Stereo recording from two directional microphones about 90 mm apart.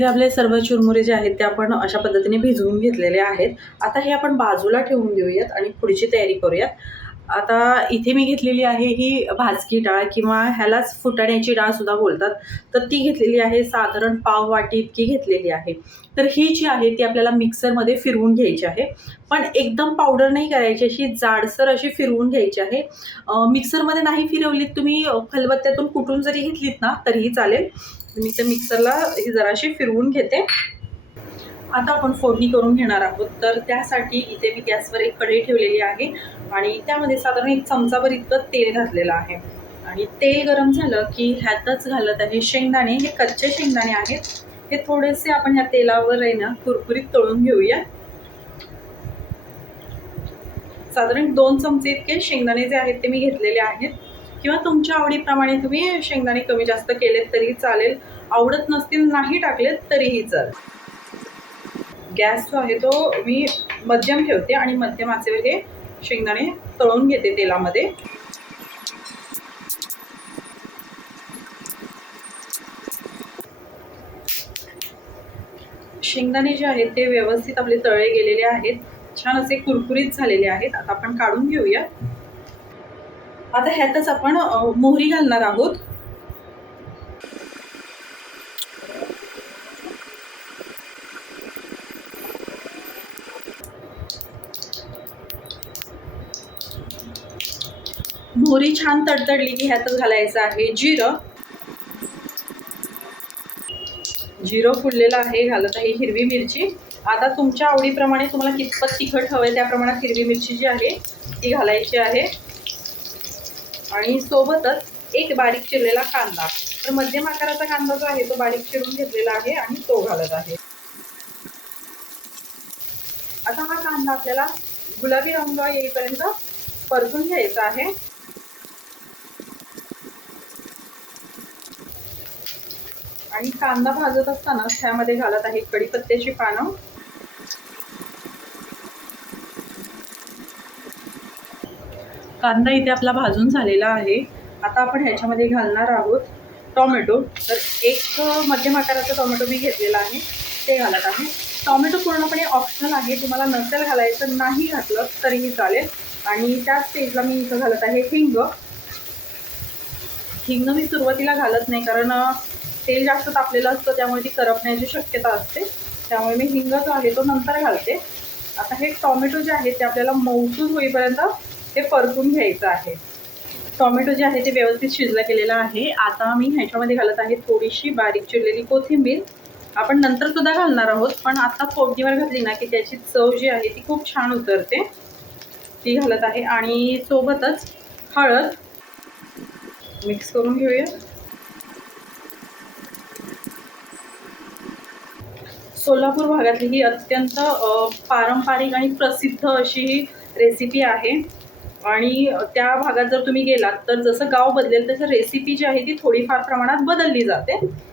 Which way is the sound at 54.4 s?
5° right (ahead or behind).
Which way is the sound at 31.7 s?
25° right (ahead or behind).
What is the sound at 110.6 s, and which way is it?
A woman's voice, 35° right (ahead or behind).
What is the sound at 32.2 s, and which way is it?
A woman's voice, 10° right (ahead or behind).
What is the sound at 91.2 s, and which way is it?
Engine, centre (ahead or behind).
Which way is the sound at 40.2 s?
10° right (ahead or behind).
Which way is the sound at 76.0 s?
15° right (ahead or behind).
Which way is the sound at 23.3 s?
45° right (ahead or behind).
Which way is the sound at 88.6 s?
Centre (ahead or behind).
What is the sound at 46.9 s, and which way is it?
A woman's voice, 15° right (ahead or behind).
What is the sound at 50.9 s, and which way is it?
A woman's voice, 15° right (ahead or behind).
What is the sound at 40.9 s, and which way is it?
A woman's voice, 5° left (ahead or behind).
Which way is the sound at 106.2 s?
20° right (ahead or behind).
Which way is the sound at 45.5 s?
15° left (ahead or behind).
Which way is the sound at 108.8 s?
20° left (ahead or behind).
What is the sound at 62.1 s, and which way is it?
A woman's voice, 15° right (ahead or behind).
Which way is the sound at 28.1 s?
5° right (ahead or behind).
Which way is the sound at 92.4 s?
Centre (ahead or behind).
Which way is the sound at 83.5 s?
15° left (ahead or behind).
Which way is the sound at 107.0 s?
10° right (ahead or behind).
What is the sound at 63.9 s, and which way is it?
A woman's voice, 20° right (ahead or behind).